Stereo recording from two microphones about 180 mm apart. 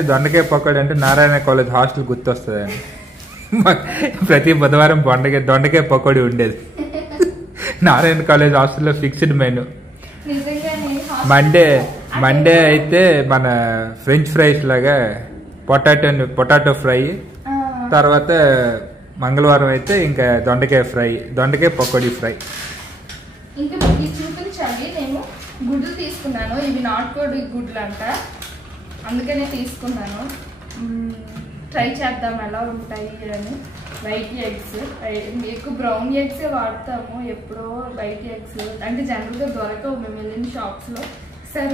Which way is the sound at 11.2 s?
10° right (ahead or behind).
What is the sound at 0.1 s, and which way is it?
A man's voice, 15° right (ahead or behind).